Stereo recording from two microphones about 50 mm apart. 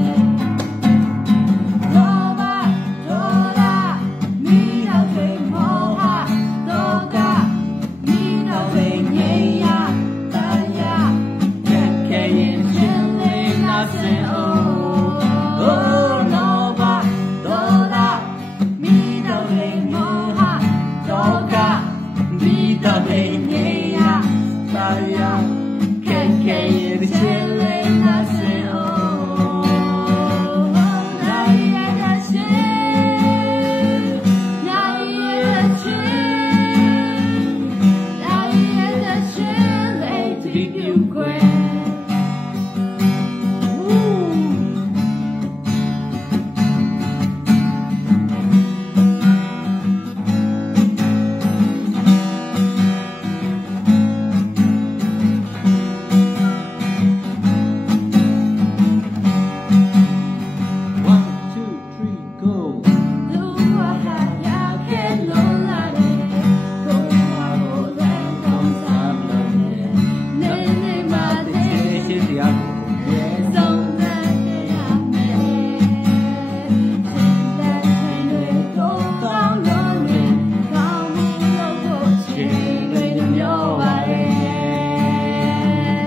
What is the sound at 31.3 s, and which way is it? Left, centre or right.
Music, right.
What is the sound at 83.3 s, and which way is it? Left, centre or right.
Music, right.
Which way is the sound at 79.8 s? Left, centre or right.
Right.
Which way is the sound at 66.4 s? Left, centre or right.
Left.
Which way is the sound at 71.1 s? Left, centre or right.
Right.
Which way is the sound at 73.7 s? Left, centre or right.
Right.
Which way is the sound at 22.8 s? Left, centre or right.
Right.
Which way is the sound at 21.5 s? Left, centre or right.
Right.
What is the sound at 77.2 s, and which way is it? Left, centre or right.
Music, right.